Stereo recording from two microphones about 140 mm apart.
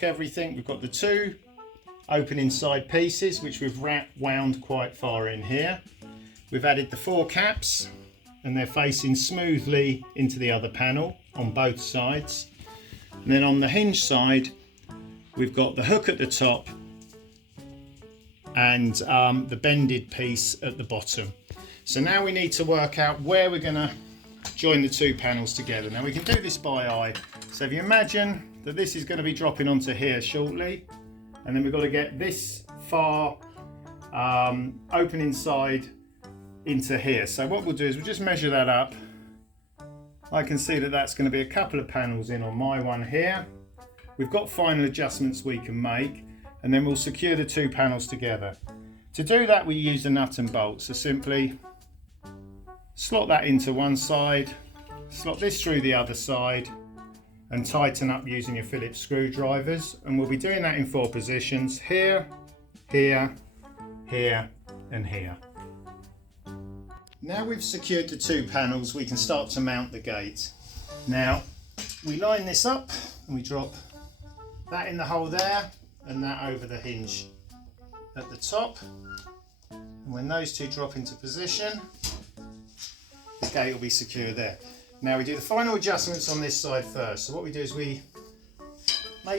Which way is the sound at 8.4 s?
90° right.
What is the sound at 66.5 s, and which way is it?
Music, centre (ahead or behind).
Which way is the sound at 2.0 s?
90° right.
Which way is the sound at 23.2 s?
45° right (ahead or behind).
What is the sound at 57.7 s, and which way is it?
Speech, 80° right.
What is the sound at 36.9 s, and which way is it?
Speech, 90° right.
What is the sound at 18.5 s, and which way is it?
Speech, 90° right.